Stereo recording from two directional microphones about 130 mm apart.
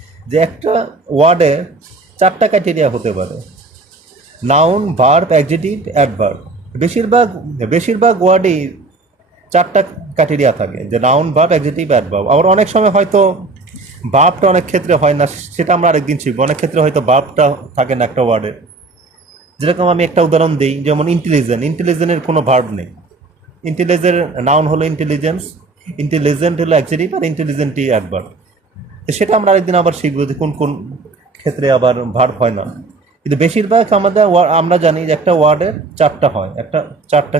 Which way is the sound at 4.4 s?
60° right (ahead or behind).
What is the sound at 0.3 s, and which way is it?
Speech, 55° right (ahead or behind).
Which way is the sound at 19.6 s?
50° right (ahead or behind).